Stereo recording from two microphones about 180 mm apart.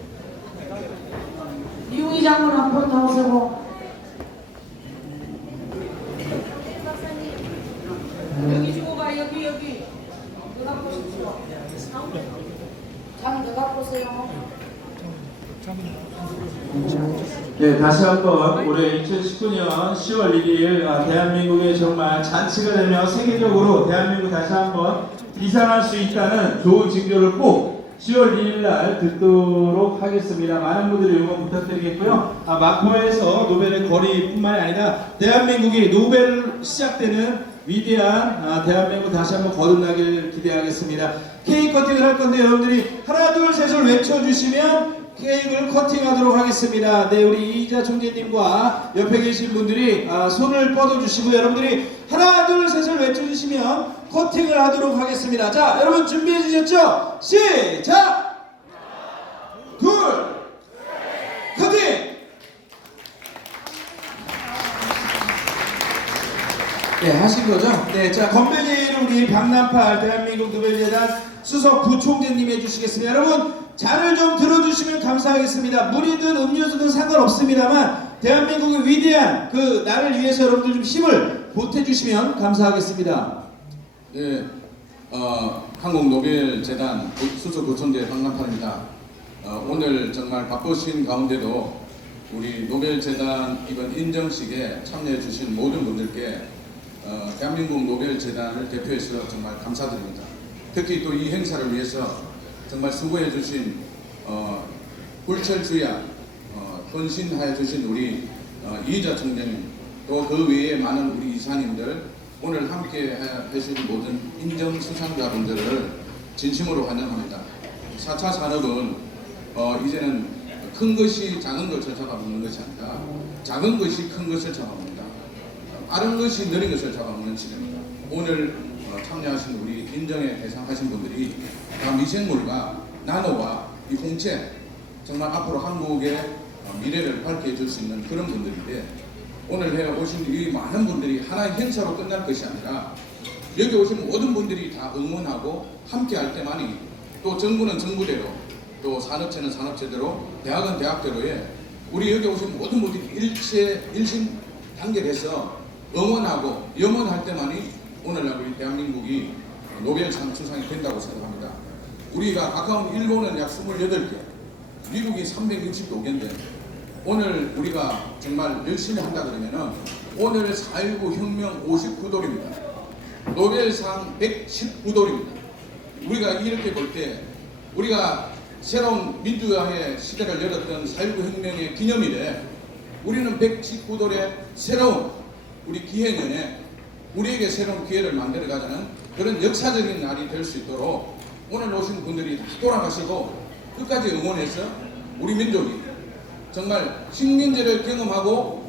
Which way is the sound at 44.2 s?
80° right.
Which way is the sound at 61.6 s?
80° right.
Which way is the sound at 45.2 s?
80° right.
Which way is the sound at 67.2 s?
65° right (ahead or behind).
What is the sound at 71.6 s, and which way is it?
A man's voice, 80° right.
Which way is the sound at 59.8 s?
80° right.